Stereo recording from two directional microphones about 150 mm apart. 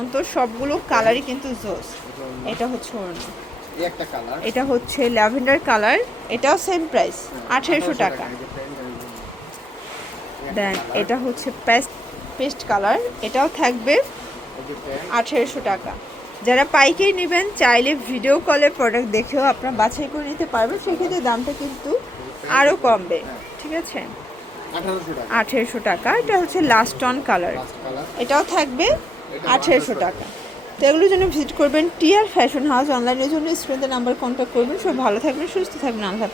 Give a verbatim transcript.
তো সবগুলো কালারই কিন্তু জোস। এটা হচ্ছে ওড়না, একটা কালার, এটা হচ্ছে ল্যাভেন্ডার কালার, এটাও সেম প্রাইস আঠারোশো টাকা। দেন এটা হচ্ছে পেস্ট পেস্ট কালার, এটাও থাকবে আঠারোশো টাকা। যারা পাইকারি নেবেন চাইলে ভিডিও কলে প্রোডাক্ট দেখেও আপনারা বাছাই করে নিতে পারবেন, সেক্ষেত্রে দামটা কিন্তু আরও কমবে। ঠিক আছে, আঠারোশো টাকা। এটা হচ্ছে লাস্ট অন কালার, এটাও থাকবে আঠারোশো টাকা। তো এগুলোর জন্য ভিজিট করবেন টিআর ফ্যাশন হাউস। অনলাইনের জন্য স্ক্রিনে নাম্বার কন্ট্যাক্ট করবেন। সব ভালো থাকবেন, সুস্থ থাকবেন। আল্লাহ।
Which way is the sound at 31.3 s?
5° right (ahead or behind).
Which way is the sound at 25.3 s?
10° left (ahead or behind).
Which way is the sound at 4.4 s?
15° left (ahead or behind).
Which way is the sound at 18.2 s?
10° left (ahead or behind).